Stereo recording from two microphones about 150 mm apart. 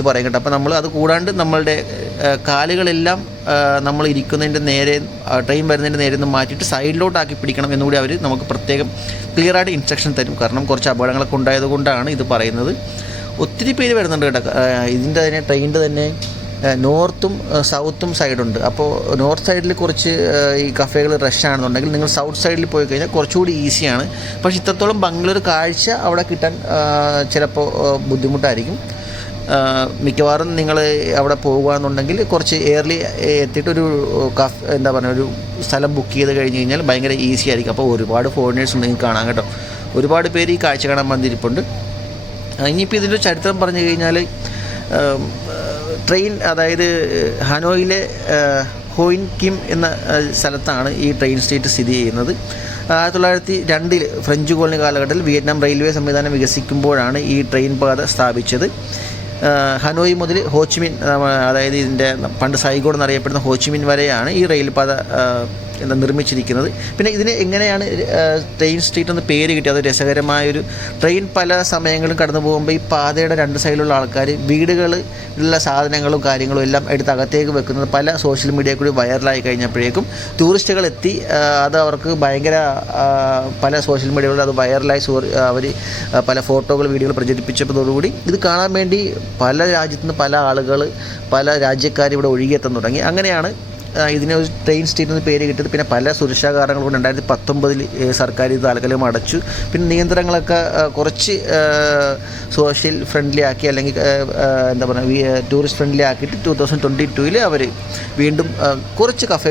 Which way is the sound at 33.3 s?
10° right (ahead or behind).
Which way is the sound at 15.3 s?
15° right (ahead or behind).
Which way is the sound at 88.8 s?
30° right (ahead or behind).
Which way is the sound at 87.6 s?
5° left (ahead or behind).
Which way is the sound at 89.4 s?
5° left (ahead or behind).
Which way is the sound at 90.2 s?
10° right (ahead or behind).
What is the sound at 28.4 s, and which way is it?
Speech, 15° right (ahead or behind).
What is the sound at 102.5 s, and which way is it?
Speech, 15° left (ahead or behind).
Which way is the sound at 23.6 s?
Centre (ahead or behind).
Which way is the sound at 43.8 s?
10° left (ahead or behind).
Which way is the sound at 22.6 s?
Centre (ahead or behind).